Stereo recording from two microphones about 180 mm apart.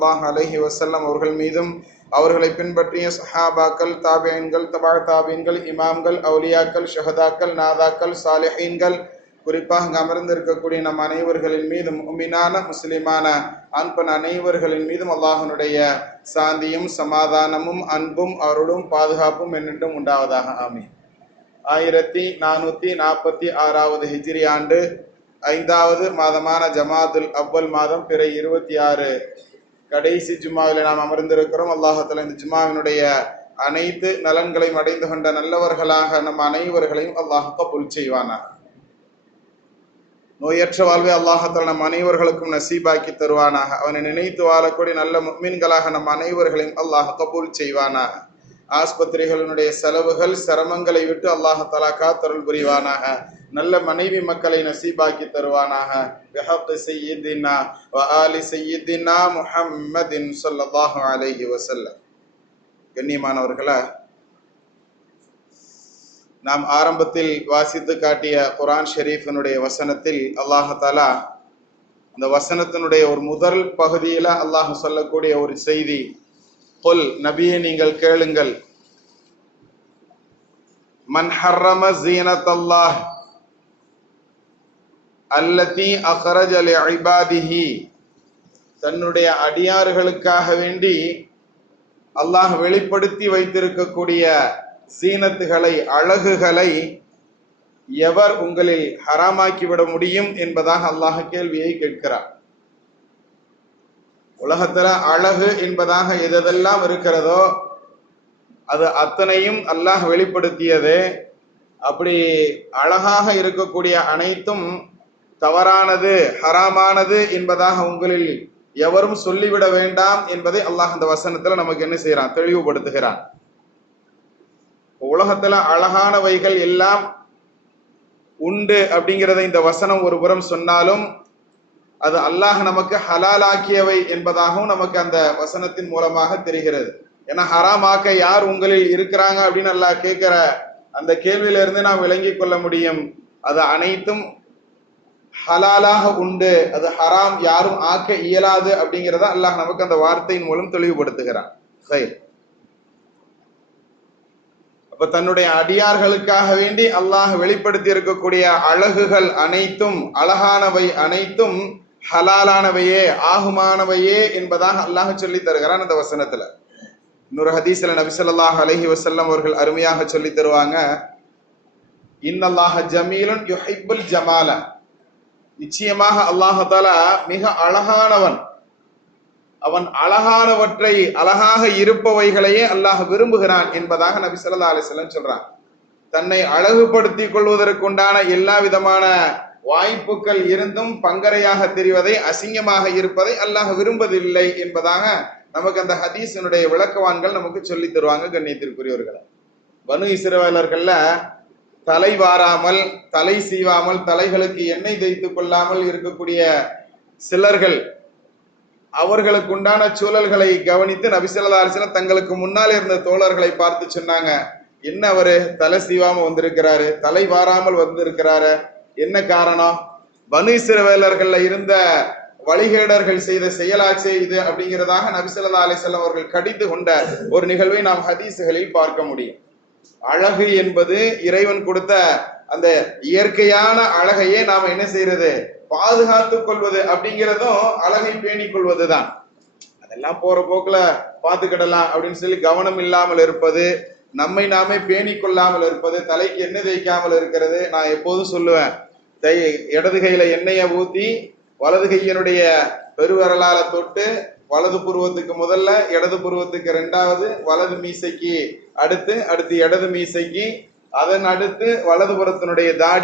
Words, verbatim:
ஸல்லல்லாஹு அலைஹி வஸல்லம் அவர்கள் மீதும் அவர்களை பின்பற்றிய சஹாபாக்கள், தாபிஈன்கள், தபா தாபிஈன்கள், இமாம்கள், அவுலியாக்கள், ஷஹதாக்கள், நாதாக்கள், சாலிஹீன்கள், குறிப்பாக அமர்ந்திருக்கக்கூடிய நம் அனைவர்களின் மீதும் முஃமினான முஸ்லிமான அன்பன் அனைவர்களின் மீதும் அல்லாஹ்வுடைய சாந்தியும் சமாதானமும் அன்பும் அருளும் பாதுகாப்பும் என்னென்றும் உண்டாவதாக. ஆமீன். ஆயிரத்தி நானூற்றி நாற்பத்தி ஆறாவது ஹிஜ்ரி ஆண்டு ஐந்தாவது மாதமான ஜமாதுல் அவ்வல் மாதம் பிறை இருபத்தி ஆறு கடைசி ஜும்மாவில் நாம் அமர்ந்திருக்கிறோம். அல்லாஹ்தாலா இந்த ஜும்மாவினுடைய அனைத்து நலன்களையும் அடைந்து கொண்ட நல்லவர்களாக நம் அனைவர்களையும் அல்லாஹ் கபூல் செய்வானாக. நோயற்ற வாழ்வை அல்லாஹ்தாலா நம் அனைவர்களுக்கும் நசீபாக்கி தருவானாக. அவனை நினைத்து வாழக்கூடிய நல்ல முஃமின்களாக நம் அனைவர்களையும் அல்லாஹ் கபூல் செய்வானாக. ஆஸ்பத்திரிகளினுடைய செலவுகள் சிரமங்களை விட்டு அல்லாஹ்தாலா காத்தருள் புரிவானாக. நல்ல மனைவி மக்களை நசீபாக்கி தருவானாக. பிஹக்கி சய்யிதினா வ ஆலி சய்யிதினா முஹம்மதின் ஸல்லல்லாஹு அலைஹி வஸல்லம். கண்ணியமானவர்களே, நாம் ஆரம்பத்தில் வாசித்து காட்டிய குர்ஆன் ஷரீஃபினுடைய வசனத்தில் அல்லாஹ்தாலா அந்த வசனத்தினுடைய ஒரு முதல் பகுதியில் அல்லாஹ் சொல்லக்கூடிய ஒரு செய்தி, குல் நபியே நீங்கள் கேளுங்கள், மன் ஹர்ரம ஸீனத்தல்லாஹ் அல்லதி அக்ரஜ லிஇபாதிஹி, தன்னுடைய அடியார்களுக்காக வேண்டி அல்லாஹ் வெளிப்படுத்தி வைத்திருக்கக்கூடிய சீனத்துகளை, அழகுகளை எவர் உங்களில் ஹராமாக்கிவிட முடியும் என்பதாக அல்லாஹ் கேள்வியை கேட்கிறார். உலகத்துல அழகு என்பதாக எதெல்லாம் இருக்கிறதோ அது அத்தனையும் அல்லாஹ் வெளிப்படுத்தியது. அப்படி அழகாக இருக்கக்கூடிய அனைத்தும் தவறானது, ஹராமானது என்பதாக உங்களில் எவரும் சொல்லிவிட வேண்டாம் என்பதை அல்லாஹ் அந்த வசனத்துல நமக்கு என்ன செய்யறான், தெளிவுபடுத்துகிறான். உலகத்துல அழகானவைகள் எல்லாம் உண்டு அப்படிங்கிறத இந்த வசனம் ஒரு புறம் சொன்னாலும் அது அல்லாஹ் நமக்கு ஹலாலாக்கியவை என்பதாகவும் நமக்கு அந்த வசனத்தின் மூலமாக தெரிகிறது. ஏன்னா ஹராமாக்க யார் உங்களில் இருக்கிறாங்க அப்படின்னு அல்லாஹ் கேட்கிற அந்த கேள்வியில இருந்து நாம் விளங்கி கொள்ள முடியும். அது அனைத்தும் ஹலாலாக உண்டு, அது ஹராம் யாரும் ஆக்க இயலாது அப்படிங்கிறத அல்லாஹ் நமக்கு அந்த வார்த்தையின் மூலம் தெளிவுபடுத்துகிறான். சரி, அப்ப தன்னுடைய அடியார்களுக்காக வேண்டி அல்லாஹ் வெளிப்படுத்தி இருக்கக்கூடிய அழகுகள் அனைத்தும், அழகானவை அனைத்தும் ஹலாலானவையே, ஆகுமானவையே என்பதாக அல்லாஹ் சொல்லி தருகிறான் அந்த வசனத்துல. இன்னொரு ஹதீஸ்ல நபி ஸல்லல்லாஹு அலைஹி வஸல்லம் அவர்கள் அருமையாக சொல்லி தருவாங்க, இன்னல்லாஹ ஜமீலுன் யுஹிப்புல் ஜமால, நிச்சயமாக அல்லாஹ் தஆலா மிக அழகானவன், அவன் அழகானவற்றை, அழகாக இருப்பவைகளையே அல்லாஹ் விரும்புகிறான் என்பதாக நபி ஸல்லல்லாஹு அலைஹி வஸல்லம் சொல்றான். தன்னை அழகுபடுத்திக் கொள்வதற்குண்டான எல்லா விதமான வாய்ப்புகள் இருந்தும் பங்கரையாக தெரிவதை, அசிங்கமாக இருப்பதை அல்லாஹ் விரும்பதில்லை என்பதாக நமக்கு அந்த ஹதீஸினுடைய விளக்கவான்கள் நமக்கு சொல்லி தருவாங்க. கண்ணியத்திற்குரியவர்களை, பனு இஸ்ரவேலர்கள்ல தலை வாராமல், தலை சீவாமல், தலைகளுக்கு எண்ணெய் தேய்த்துக் கொள்ளாமல் இருக்கக்கூடிய சிலர்கள், அவர்களுக்கு உண்டான சூழல்களை கவனித்து நபி ஸல்லல்லாஹு அலைஹி வஸல்லம் தங்களுக்கு முன்னால் இருந்த தோழர்களை பார்த்து சொன்னாங்க, என்ன அவரு தலை சீவாம வந்திருக்கிறாரு, தலை வாராமல் வந்திருக்கிறாரு, என்ன காரணம்? பனு இஸ்ரவேலர்கள்ல இருந்த வழிகேடர்கள் செய்த செயலாச்சே இது அப்படிங்கிறதாக நபி ஸல்லல்லாஹு அலைஹி வஸல்லம் அவர்கள் கடித்து கொண்ட ஒரு நிகழ்வை நாம் ஹதீஸுகளில் பார்க்க முடியும். அழகு என்பது இறைவன் கொடுத்த அந்த இயற்கையான அழகையே நாம என்ன செய்யறது, பாதுகாத்துக் கொள்வது அப்படிங்கிறதும் அழகை பேணிக் கொள்வதுதான். அதெல்லாம் போற போக்குல பார்த்துக்கிடலாம் அப்படின்னு சொல்லி கவனம் இல்லாமல் இருப்பது, நம்மை நாமே பேணிக் கொள்ளாமல் இருப்பது, தலைக்கு எண்ணெய் தேய்க்காமல் இருக்கிறது. நான் எப்போதும் சொல்லுவேன், இடது கையில எண்ணெயை ஊத்தி வலது கையினுடைய பெருவரலால தொட்டு வலது புருவத்துக்கு முதல்ல, இடது புருவத்துக்கு ரெண்டாவது, வலது மீசைக்கு அடுத்து, அடுத்து இடது மீசைக்கு, அதன் அடுத்து வலது புறத்தினுடைய தாடி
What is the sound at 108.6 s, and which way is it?
A man's voice, 15° left (ahead or behind).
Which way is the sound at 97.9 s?
20° left (ahead or behind).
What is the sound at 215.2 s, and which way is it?
A man's voice, 20° left (ahead or behind).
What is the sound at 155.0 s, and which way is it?
A man's voice, 15° left (ahead or behind).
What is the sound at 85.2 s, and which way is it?
A man's voice, 15° left (ahead or behind).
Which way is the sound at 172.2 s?
20° left (ahead or behind).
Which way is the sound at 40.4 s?
20° left (ahead or behind).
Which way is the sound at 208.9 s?
20° left (ahead or behind).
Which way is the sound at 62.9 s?
20° left (ahead or behind).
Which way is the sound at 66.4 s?
20° left (ahead or behind).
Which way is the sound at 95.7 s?
20° left (ahead or behind).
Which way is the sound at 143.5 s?
15° left (ahead or behind).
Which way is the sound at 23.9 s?
20° left (ahead or behind).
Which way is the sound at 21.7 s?
20° left (ahead or behind).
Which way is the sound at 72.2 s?
15° left (ahead or behind).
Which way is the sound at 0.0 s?
20° left (ahead or behind).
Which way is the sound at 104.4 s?
20° left (ahead or behind).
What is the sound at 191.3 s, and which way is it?
A man's voice, 20° left (ahead or behind).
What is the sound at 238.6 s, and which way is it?
A man's voice, 15° left (ahead or behind).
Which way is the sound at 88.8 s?
20° left (ahead or behind).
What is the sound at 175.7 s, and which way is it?
A man's voice, 20° left (ahead or behind).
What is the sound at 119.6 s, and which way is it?
A man's voice, 20° left (ahead or behind).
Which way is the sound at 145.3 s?
20° left (ahead or behind).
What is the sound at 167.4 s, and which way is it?
A man's voice, 20° left (ahead or behind).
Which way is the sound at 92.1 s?
15° left (ahead or behind).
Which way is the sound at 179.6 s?
20° left (ahead or behind).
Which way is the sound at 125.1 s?
15° left (ahead or behind).